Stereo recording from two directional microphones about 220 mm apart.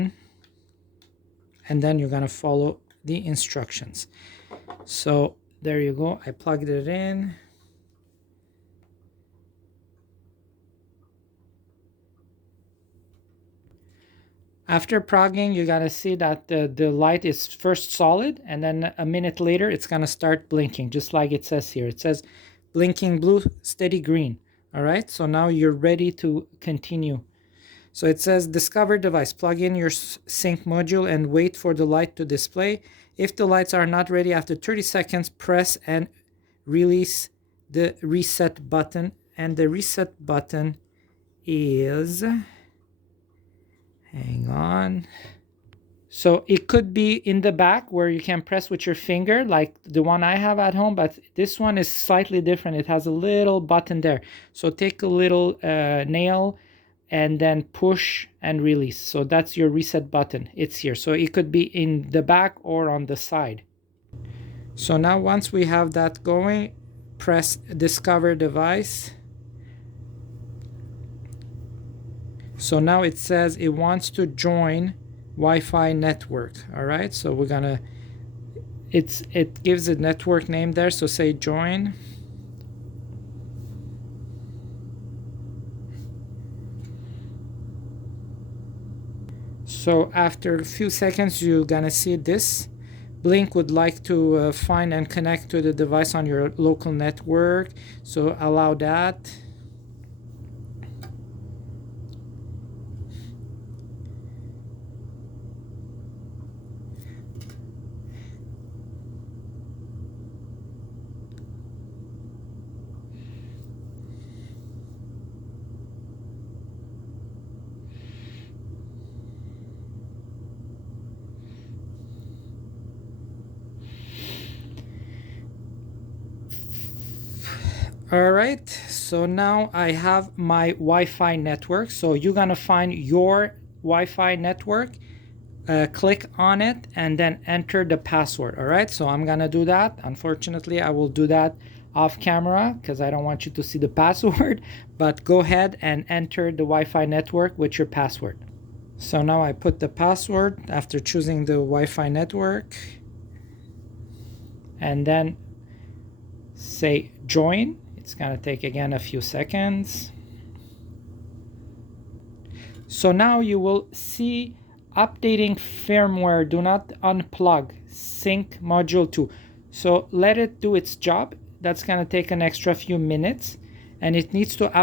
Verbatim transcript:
and then you're gonna follow the instructions. So there you go. I plugged it in. After progging, you gotta see that the, the light is first solid, and then a minute later it's gonna start blinking, just like it says here. It says blinking blue, steady green. All right, so now you're ready to continue. So it says discover device, plug in your sync module and wait for the light to display. If the lights are not ready after thirty seconds, press and release the reset button. And the reset button is, hang on. So it could be in the back where you can press with your finger like the one I have at home, but this one is slightly different. It has a little button there. So take a little uh, nail and then push and release. So that's your reset button. It's here. So it could be in the back or on the side. So now once we have that going, press discover device. So now it says it wants to join Wi-Fi network. All right, so we're gonna, it's it gives a network name there, so say join. So after a few seconds you're gonna see this. Blink would like to uh, find and connect to the device on your local network, so allow that. All right, so now I have my Wi-Fi network. So you're gonna find your Wi-Fi network, uh, click on it, and then enter the password. All right, so I'm gonna do that. Unfortunately, I will do that off camera because I don't want you to see the password, but go ahead and enter the Wi-Fi network with your password. So now I put the password after choosing the Wi-Fi network, and then say join. It's gonna take again a few seconds. So now you will see updating firmware, do not unplug sync module two. So let it do its job. That's gonna take an extra few minutes, and it needs to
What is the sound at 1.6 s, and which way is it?
Speech, 45° left (ahead or behind).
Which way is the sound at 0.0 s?
45° left (ahead or behind).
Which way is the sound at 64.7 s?
50° left (ahead or behind).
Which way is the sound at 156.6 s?
30° left (ahead or behind).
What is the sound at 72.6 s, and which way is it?
Speech, 50° left (ahead or behind).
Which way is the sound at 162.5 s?
40° left (ahead or behind).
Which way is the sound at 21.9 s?
35° left (ahead or behind).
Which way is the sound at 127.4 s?
45° left (ahead or behind).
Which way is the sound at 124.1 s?
30° left (ahead or behind).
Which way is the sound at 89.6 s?
35° left (ahead or behind).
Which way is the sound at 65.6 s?
55° left (ahead or behind).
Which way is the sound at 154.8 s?
35° left (ahead or behind).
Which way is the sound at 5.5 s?
35° left (ahead or behind).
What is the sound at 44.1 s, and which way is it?
Speech, 55° left (ahead or behind).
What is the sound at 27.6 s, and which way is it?
Speech, 45° left (ahead or behind).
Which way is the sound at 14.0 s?
40° left (ahead or behind).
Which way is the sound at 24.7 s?
50° left (ahead or behind).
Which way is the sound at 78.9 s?
35° left (ahead or behind).